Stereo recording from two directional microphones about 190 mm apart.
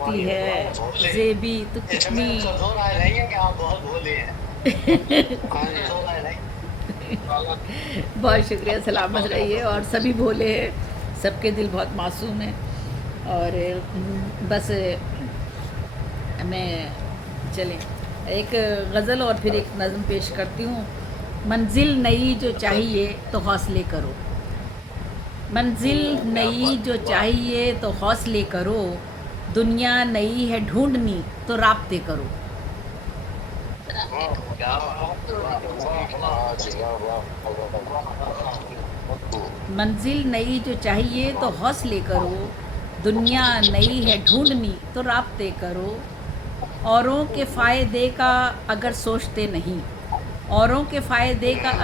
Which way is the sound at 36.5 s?
45° left (ahead or behind).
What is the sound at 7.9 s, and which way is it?
Speech, centre (ahead or behind).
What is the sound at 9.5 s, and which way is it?
Speech, centre (ahead or behind).